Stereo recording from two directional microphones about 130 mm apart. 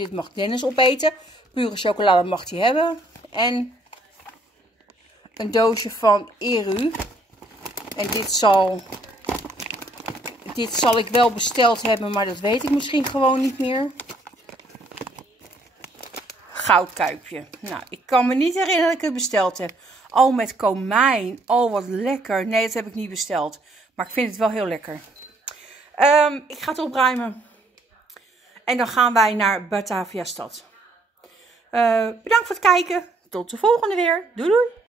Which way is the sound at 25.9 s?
5° right (ahead or behind).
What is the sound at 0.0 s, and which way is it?
Speech, 35° left (ahead or behind).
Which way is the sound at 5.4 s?
30° left (ahead or behind).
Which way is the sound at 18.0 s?
Centre (ahead or behind).